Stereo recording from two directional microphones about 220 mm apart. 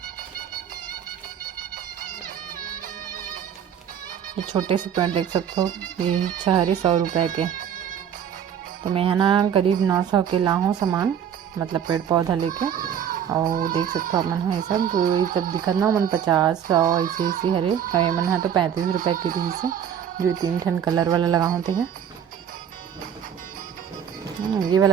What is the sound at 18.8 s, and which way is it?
Speech, 40° right (ahead or behind).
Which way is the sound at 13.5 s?
40° right (ahead or behind).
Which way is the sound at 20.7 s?
15° right (ahead or behind).